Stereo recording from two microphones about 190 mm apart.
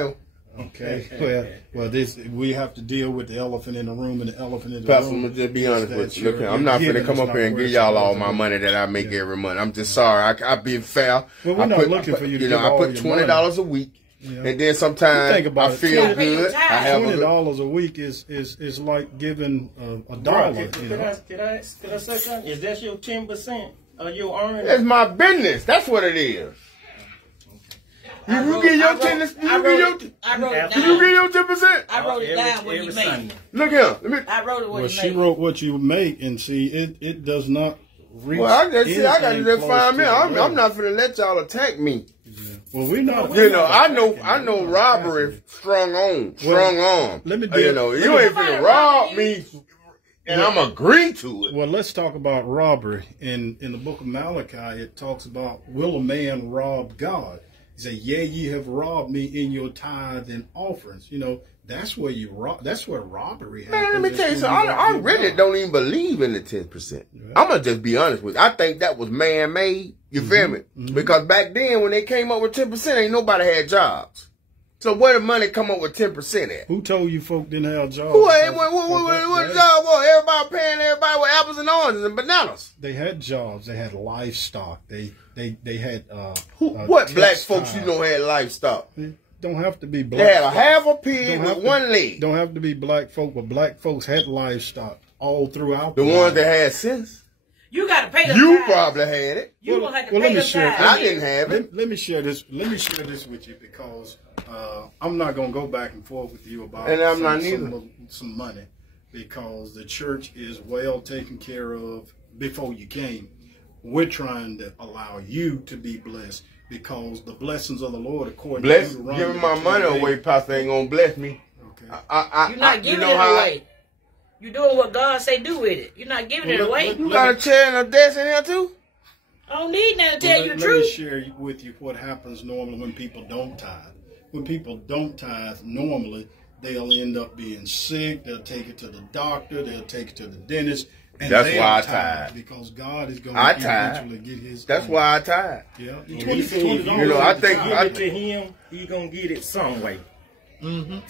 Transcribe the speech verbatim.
Okay, well, well, this we have to deal with the elephant in the room, and the elephant in the Pastor, room. Pastor, just be honest with you. Look, I'm not finna come up here and give y'all all my money that I make yeah. every month. I'm just sorry. I, I be fair. Well, we're I not put, looking for you to You know, I put twenty dollars a week, yeah. and then sometimes I feel it. good. I have twenty dollars a week is is is like giving a, a dollar. Bro, can, you know? I, can I can I say something? Is that your ten percent of your earnings? That's my business. That's what it is. You, you wrote, get your ten percent. You get your you get your ten percent. I wrote it down what you made. Look here. Let me. I wrote it what well, you she made. wrote what you make, and see, it it does not reach. Well, I just see. I got to just find me. I'm I'm not gonna let y'all attack me. Yeah. Well, we know. You know, I know. I know robbery, strong on, strong well, arm. Let me. Do you know, you ain't finna rob me. And well, I'm agreeing to it. Well, let's talk about robbery. In in the book of Malachi, it talks about, will a man rob God? He said, yea, ye have robbed me in your tithe and offerings. You know, that's where you rob. That's where robbery happens. Man, let me tell you something. I, I really God. don't even believe in the ten percent. Right. I'm going to just be honest with you. I think that was man-made. You mm-hmm. feel me? Mm-hmm. Because back then, when they came up with ten percent, ain't nobody had jobs. So where did money come up with ten percent at? Who told you folk didn't have jobs? Who, what what, what, what, what job was? Everybody paying everybody with apples and oranges and bananas. They had jobs. They had livestock. They they they had uh, Who, uh what black folks you know had livestock? It don't have to be black. They had a half a pig with one leg. Don't have to be black folk, but black folks had livestock all throughout. The, the ones that had sense. You got to pay the You tithes. probably had it. You well, gonna have to well, pay the tithes. I didn't have it. Let, let me share this. Let me share this with you because uh, I'm not gonna go back and forth with you about and I'm some, not some, some money because the church is well taken care of before you came. We're trying to allow you to be blessed because the blessings of the Lord, according bless, to Deuteronomy, giving my money away, Pastor ain't gonna bless me. Okay. I, I, You're not I, giving you know it away. I, You're doing what God say do with it. You're not giving well, it away. Let, let, you got a chair and a desk in here too? I don't need nothing to tell well, you the truth. Let me share with you what happens normally when people don't tithe. When people don't tithe, normally they'll end up being sick. They'll take it to the doctor. They'll take it to the dentist. And that's why I tithe. Because God is going to eventually get his That's own. why I tithe. Yeah. twenty, twenty, you know, I think I, to him, he's going to get it some way. Mm-hmm.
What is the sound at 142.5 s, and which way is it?
A man's voice, 60° left (ahead or behind).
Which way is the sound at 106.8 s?
15° right (ahead or behind).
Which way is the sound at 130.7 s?
30° left (ahead or behind).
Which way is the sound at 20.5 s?
45° right (ahead or behind).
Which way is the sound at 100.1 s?
70° right (ahead or behind).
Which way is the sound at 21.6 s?
45° right (ahead or behind).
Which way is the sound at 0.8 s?
60° right (ahead or behind).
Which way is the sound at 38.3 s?
15° left (ahead or behind).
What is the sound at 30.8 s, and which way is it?
Speech, 10° left (ahead or behind).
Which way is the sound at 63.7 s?
10° left (ahead or behind).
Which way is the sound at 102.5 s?
35° left (ahead or behind).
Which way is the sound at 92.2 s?
65° right (ahead or behind).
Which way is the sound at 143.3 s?
10° left (ahead or behind).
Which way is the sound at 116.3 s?
40° left (ahead or behind).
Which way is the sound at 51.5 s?
65° right (ahead or behind).